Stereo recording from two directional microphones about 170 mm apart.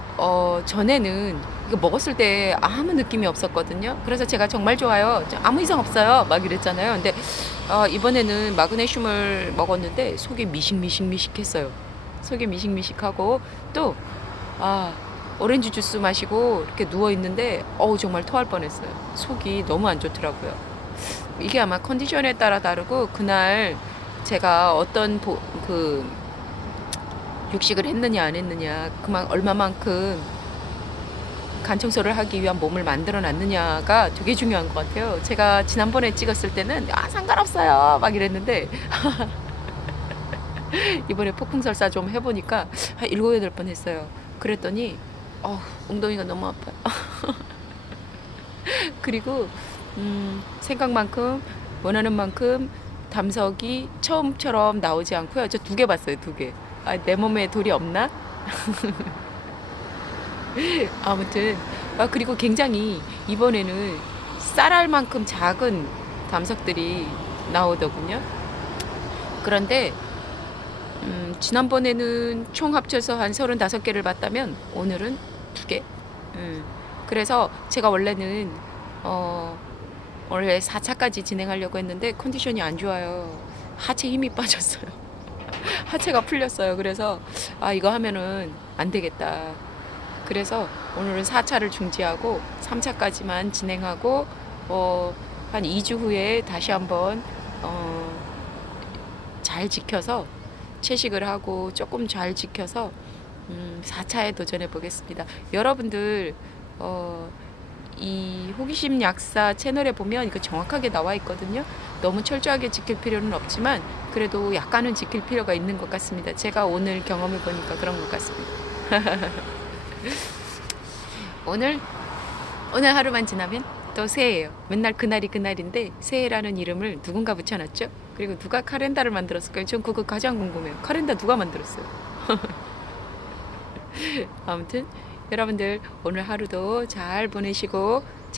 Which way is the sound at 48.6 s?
5° right (ahead or behind).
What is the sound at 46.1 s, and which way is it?
Speech, 5° right (ahead or behind).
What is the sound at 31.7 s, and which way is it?
Speech, 5° right (ahead or behind).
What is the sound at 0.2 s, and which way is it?
Speech, 5° right (ahead or behind).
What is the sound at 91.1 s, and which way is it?
Speech, 5° right (ahead or behind).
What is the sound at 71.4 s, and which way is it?
Speech, 5° right (ahead or behind).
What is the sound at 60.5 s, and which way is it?
A woman's voice, 5° right (ahead or behind).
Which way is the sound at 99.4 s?
5° right (ahead or behind).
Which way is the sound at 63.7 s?
25° left (ahead or behind).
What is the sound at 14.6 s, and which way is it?
Speech, 5° right (ahead or behind).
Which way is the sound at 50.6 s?
5° right (ahead or behind).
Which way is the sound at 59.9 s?
20° left (ahead or behind).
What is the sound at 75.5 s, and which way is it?
Speech, 5° right (ahead or behind).